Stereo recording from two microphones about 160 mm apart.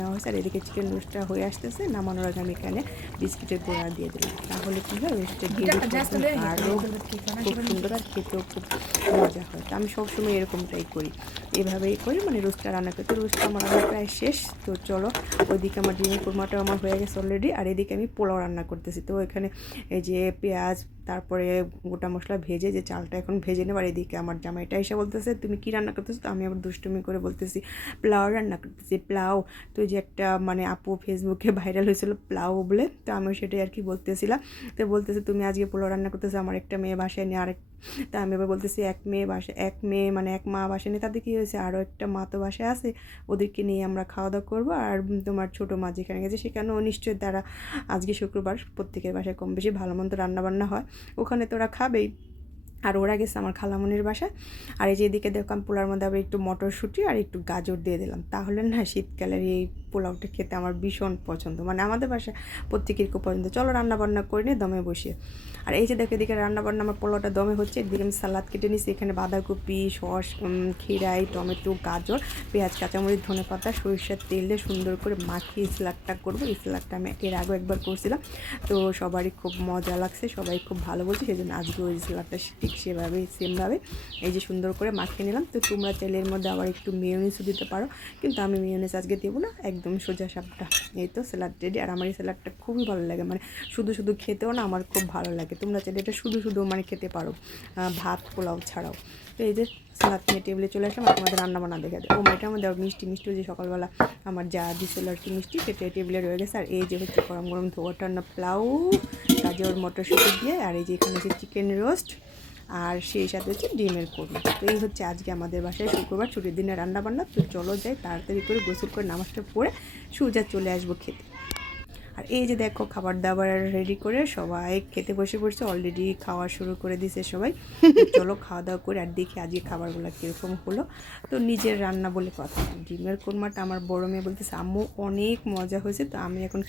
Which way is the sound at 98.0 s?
15° left (ahead or behind).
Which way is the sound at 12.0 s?
15° left (ahead or behind).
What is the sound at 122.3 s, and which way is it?
Speech, 15° left (ahead or behind).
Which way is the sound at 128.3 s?
15° left (ahead or behind).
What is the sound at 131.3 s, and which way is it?
Speech, 10° left (ahead or behind).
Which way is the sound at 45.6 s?
10° left (ahead or behind).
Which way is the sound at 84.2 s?
10° left (ahead or behind).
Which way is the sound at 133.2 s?
5° left (ahead or behind).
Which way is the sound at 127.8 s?
Centre (ahead or behind).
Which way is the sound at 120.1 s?
15° left (ahead or behind).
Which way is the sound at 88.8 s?
15° left (ahead or behind).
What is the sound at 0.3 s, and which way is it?
Speech, 10° left (ahead or behind).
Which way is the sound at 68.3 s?
15° left (ahead or behind).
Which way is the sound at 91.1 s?
15° left (ahead or behind).